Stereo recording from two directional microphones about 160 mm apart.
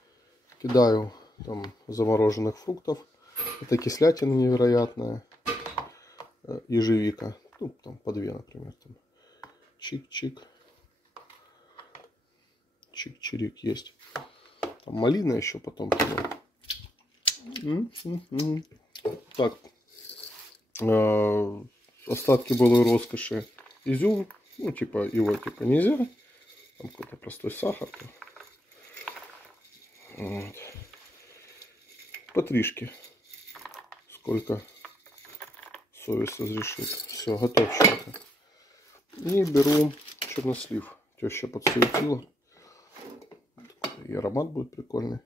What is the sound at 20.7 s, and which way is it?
Speech, 15° left (ahead or behind).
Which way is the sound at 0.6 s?
25° left (ahead or behind).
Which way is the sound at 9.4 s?
30° left (ahead or behind).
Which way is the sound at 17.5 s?
30° left (ahead or behind).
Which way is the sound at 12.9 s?
25° left (ahead or behind).